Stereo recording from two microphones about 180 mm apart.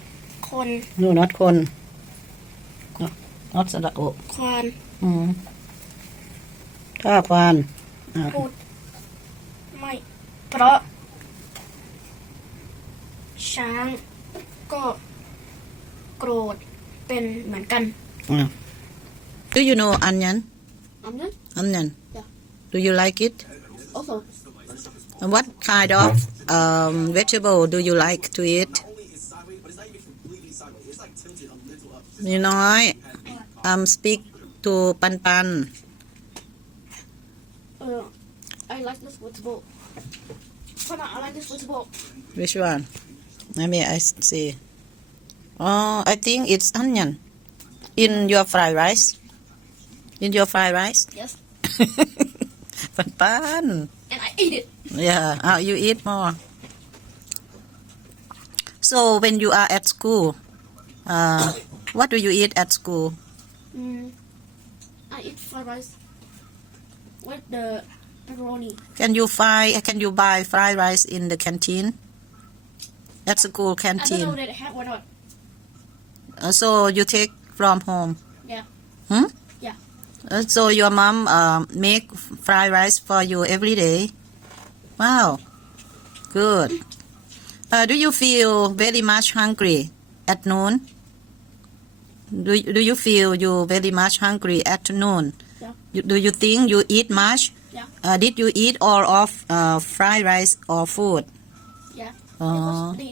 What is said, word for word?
คนนูน็อตคนน็อตสระโอควานอืมท่าควานพูดไม่เพราะช้างก็โกรธเป็นเหมือนกัน Do you know onion? Onion? Onion. Yeah. Do you like it? Also. What kind of um, vegetable do you like to eat? นี่น้อย I'm speak to ปันปัน Uh, I like this vegetable. I like this vegetable. Which one? Maybe I see. Oh, I think it's onion in your fried rice. In your fried rice? Yes. Pan pan. And I eat it. Yeah. Oh, you eat more. So when you are at school, uh, what do you eat at school? Mm, I eat fried rice with the pepperoni. Can you buy? Can you buy fried rice in the canteen? At school canteen. I don't know that I have or not. Uh, so you take from home. Yeah. Hmm. Yeah. Uh, so your mom uh, make fried rice for you every day. Wow. Good. Uh, do you feel very much hungry at noon? Do Do you feel you very much hungry at noon? Yeah. You, do you think you eat much? Yeah. Uh, did you eat all of uh, fried rice or food? Yeah. Oh.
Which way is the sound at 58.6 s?
10° right (ahead or behind).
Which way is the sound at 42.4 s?
20° left (ahead or behind).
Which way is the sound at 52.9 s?
15° right (ahead or behind).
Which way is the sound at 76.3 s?
10° right (ahead or behind).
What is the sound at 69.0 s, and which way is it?
Speech, 10° right (ahead or behind).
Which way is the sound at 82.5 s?
15° right (ahead or behind).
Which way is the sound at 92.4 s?
15° right (ahead or behind).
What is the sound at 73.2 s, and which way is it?
Speech, 10° right (ahead or behind).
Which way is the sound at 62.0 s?
10° right (ahead or behind).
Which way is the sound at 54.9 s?
5° right (ahead or behind).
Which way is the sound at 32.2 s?
25° left (ahead or behind).